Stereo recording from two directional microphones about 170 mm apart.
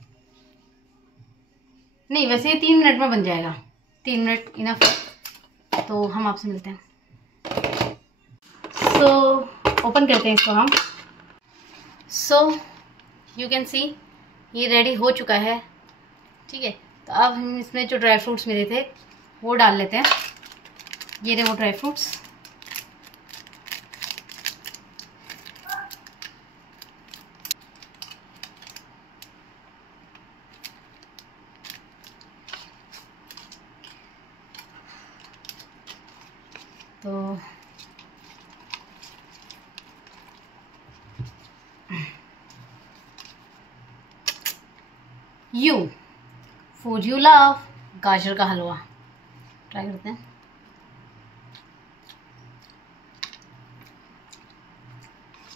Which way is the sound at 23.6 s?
15° left (ahead or behind).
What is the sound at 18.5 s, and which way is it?
Speech, 20° left (ahead or behind).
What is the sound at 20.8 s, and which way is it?
Typing, 20° left (ahead or behind).